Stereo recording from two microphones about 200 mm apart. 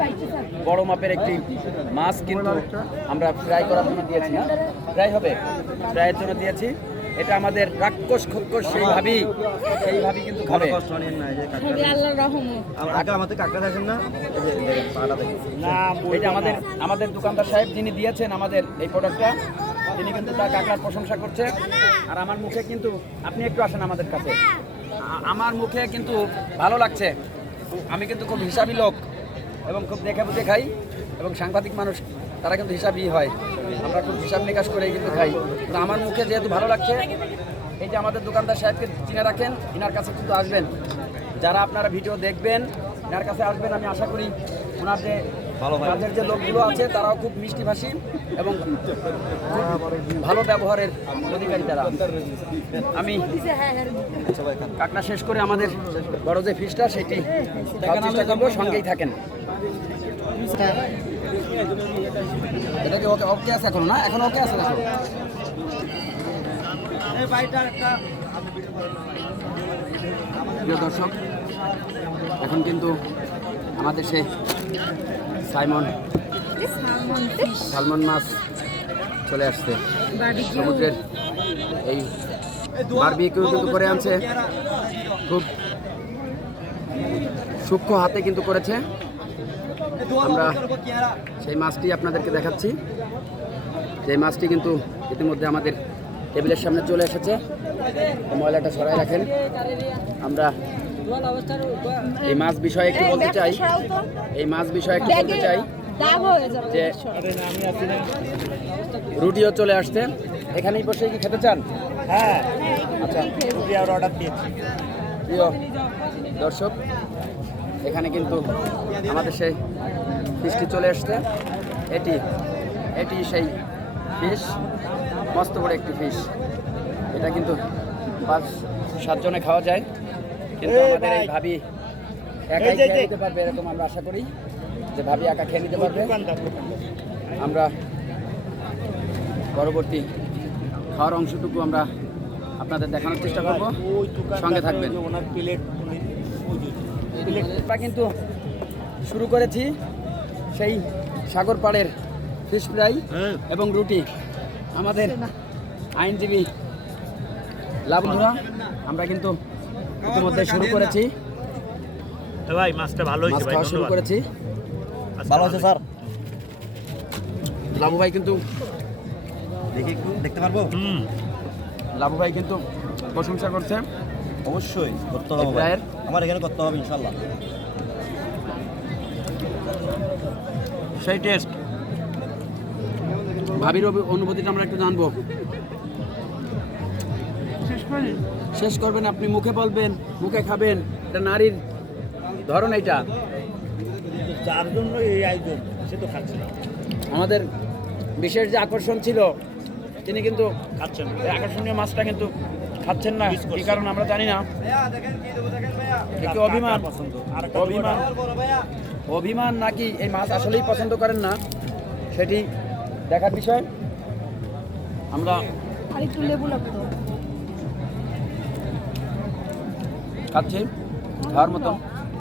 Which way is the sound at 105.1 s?
40° left (ahead or behind).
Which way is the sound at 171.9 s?
25° left (ahead or behind).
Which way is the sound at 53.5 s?
45° left (ahead or behind).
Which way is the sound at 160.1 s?
75° left (ahead or behind).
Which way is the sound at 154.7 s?
40° left (ahead or behind).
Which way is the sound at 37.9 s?
5° right (ahead or behind).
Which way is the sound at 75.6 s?
25° left (ahead or behind).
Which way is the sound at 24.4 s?
40° left (ahead or behind).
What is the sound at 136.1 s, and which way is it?
Speech, 35° right (ahead or behind).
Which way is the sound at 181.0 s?
10° left (ahead or behind).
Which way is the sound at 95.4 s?
5° left (ahead or behind).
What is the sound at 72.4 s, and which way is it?
Speech, 25° left (ahead or behind).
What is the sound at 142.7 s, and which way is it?
Speech, 5° left (ahead or behind).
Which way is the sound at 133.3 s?
20° right (ahead or behind).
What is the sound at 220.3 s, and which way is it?
Speech, 5° left (ahead or behind).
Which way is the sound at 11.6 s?
40° left (ahead or behind).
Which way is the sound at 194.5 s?
15° right (ahead or behind).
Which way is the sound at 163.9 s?
40° left (ahead or behind).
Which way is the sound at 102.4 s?
Centre (ahead or behind).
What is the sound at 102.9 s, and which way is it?
Speech, 40° left (ahead or behind).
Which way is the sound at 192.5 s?
Centre (ahead or behind).